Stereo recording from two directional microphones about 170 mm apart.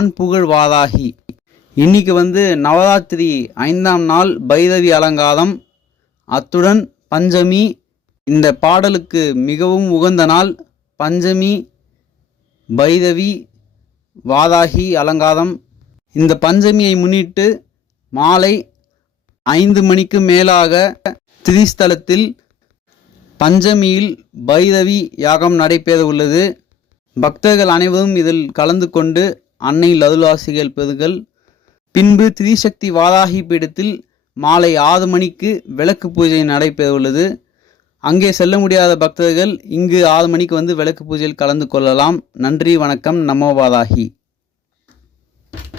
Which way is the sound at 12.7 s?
25° left (ahead or behind).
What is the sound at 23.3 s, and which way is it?
Speech, 30° left (ahead or behind).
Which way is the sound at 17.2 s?
20° left (ahead or behind).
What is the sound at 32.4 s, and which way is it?
Speech, 20° left (ahead or behind).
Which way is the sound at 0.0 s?
25° left (ahead or behind).